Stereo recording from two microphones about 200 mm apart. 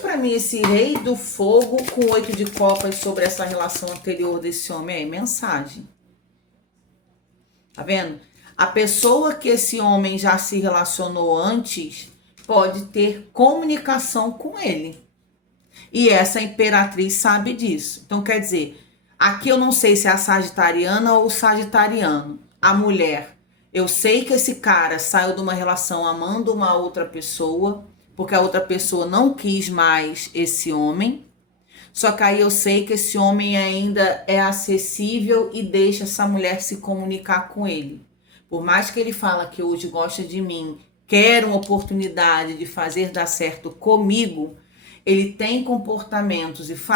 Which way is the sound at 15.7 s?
65° left (ahead or behind).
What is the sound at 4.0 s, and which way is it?
A woman's voice, 60° left (ahead or behind).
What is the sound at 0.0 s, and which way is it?
Speech, 65° left (ahead or behind).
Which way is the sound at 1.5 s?
40° left (ahead or behind).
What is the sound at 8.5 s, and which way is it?
A woman's voice, 60° left (ahead or behind).